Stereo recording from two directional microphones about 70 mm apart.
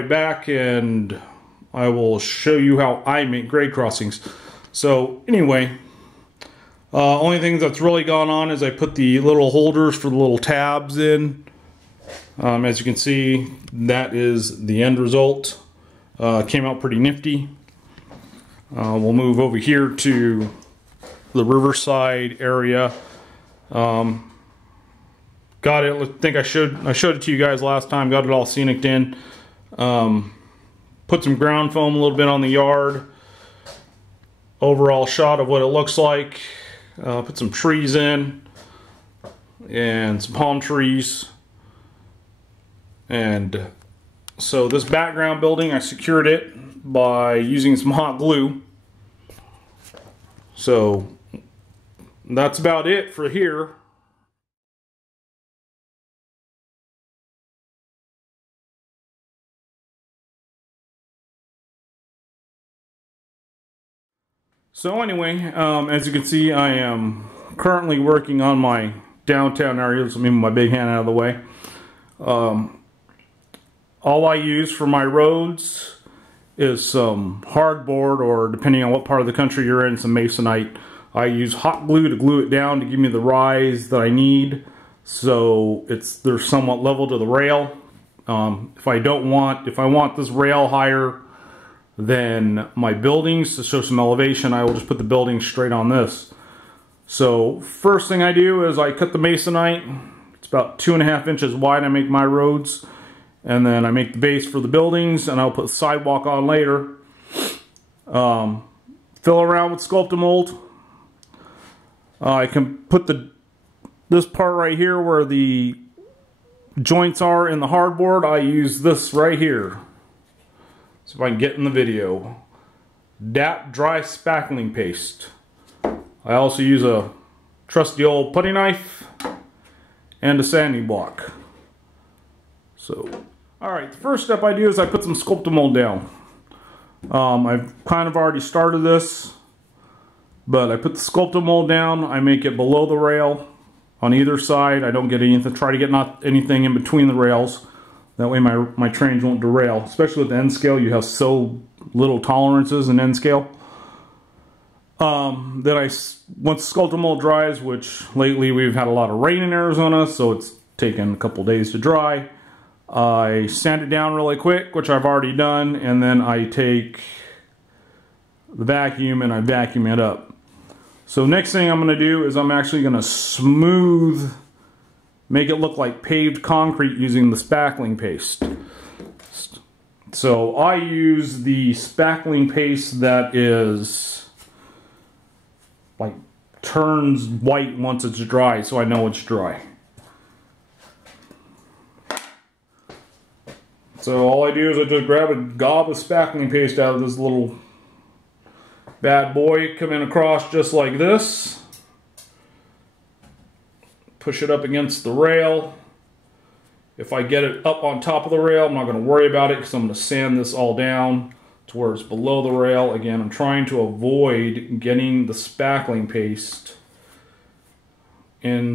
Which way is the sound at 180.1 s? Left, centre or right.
Right.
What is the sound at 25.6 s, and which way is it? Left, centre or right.
Speech, centre.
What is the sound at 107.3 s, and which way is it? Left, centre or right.
Sneeze, right.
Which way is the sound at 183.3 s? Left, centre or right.
Right.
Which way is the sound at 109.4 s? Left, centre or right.
Right.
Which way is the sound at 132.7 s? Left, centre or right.
Right.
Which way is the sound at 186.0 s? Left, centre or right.
Right.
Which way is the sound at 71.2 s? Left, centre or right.
Right.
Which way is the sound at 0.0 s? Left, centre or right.
Centre.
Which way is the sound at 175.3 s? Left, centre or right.
Right.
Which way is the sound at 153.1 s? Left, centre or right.
Right.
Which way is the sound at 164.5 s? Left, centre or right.
Centre.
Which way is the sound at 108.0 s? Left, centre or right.
Right.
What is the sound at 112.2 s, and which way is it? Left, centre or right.
Speech, right.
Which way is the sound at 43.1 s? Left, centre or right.
Centre.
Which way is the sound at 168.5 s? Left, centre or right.
Right.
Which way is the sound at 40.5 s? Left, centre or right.
Centre.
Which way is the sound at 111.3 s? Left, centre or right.
Right.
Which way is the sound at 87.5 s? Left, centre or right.
Centre.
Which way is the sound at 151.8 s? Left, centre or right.
Right.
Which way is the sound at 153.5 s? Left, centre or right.
Right.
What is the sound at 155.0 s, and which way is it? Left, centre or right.
Speech, right.